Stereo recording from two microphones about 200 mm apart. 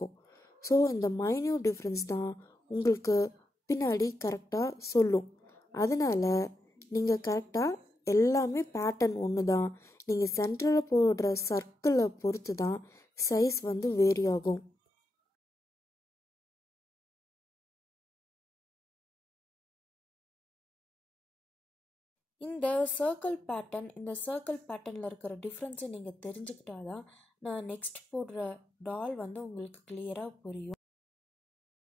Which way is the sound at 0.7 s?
15° left (ahead or behind).